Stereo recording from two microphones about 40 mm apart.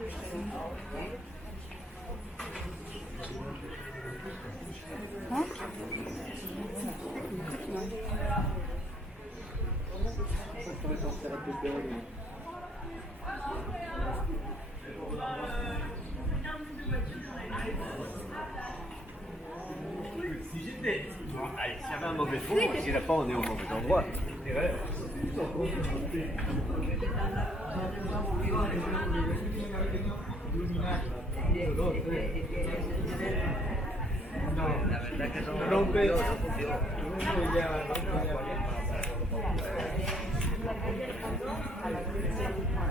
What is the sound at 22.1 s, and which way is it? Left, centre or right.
Speech, centre.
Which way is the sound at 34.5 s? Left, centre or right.
Centre.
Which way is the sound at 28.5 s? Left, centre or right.
Centre.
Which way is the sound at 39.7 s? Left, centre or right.
Centre.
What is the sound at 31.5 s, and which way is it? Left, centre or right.
Speech, centre.